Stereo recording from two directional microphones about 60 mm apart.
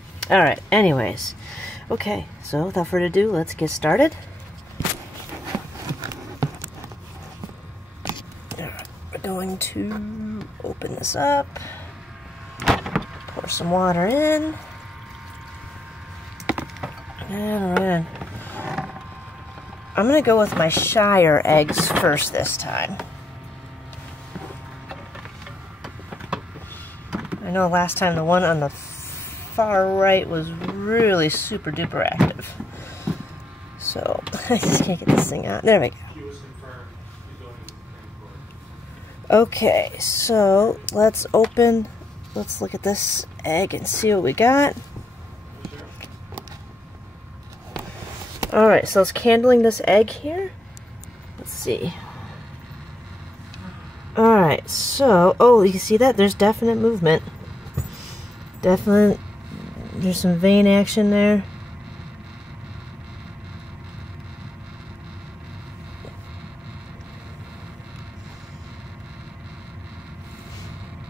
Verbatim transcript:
Alright, anyways. Okay, so without further ado, let's get started. Alright, we're going to open this up. Pour some water in. And we're in. I'm going to go with my Shire eggs first this time. I know last time the one on the far right was really super duper active. So, I just can't get this thing out. There we go. Okay, so let's open, let's look at this egg and see what we got. Alright, so it's candling this egg here. Let's see. Alright, so, oh, you can see that? There's definite movement. Definite, there's some vein action there.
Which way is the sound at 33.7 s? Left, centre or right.
Left.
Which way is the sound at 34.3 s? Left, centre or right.
Left.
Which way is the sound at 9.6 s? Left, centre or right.
Left.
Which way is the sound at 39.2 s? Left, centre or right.
Left.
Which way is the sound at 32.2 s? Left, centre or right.
Left.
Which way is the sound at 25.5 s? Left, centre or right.
Centre.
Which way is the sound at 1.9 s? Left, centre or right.
Centre.